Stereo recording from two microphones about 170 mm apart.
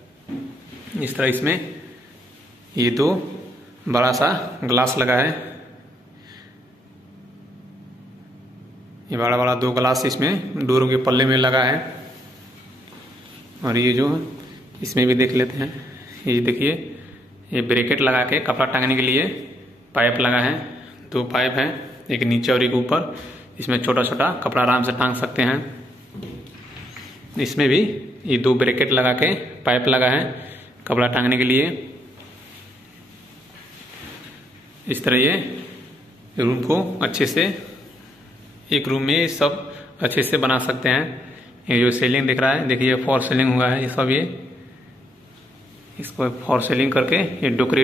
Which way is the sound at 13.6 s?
20° right (ahead or behind).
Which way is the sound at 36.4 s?
20° right (ahead or behind).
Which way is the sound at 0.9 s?
10° right (ahead or behind).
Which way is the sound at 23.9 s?
10° right (ahead or behind).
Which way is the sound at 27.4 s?
Centre (ahead or behind).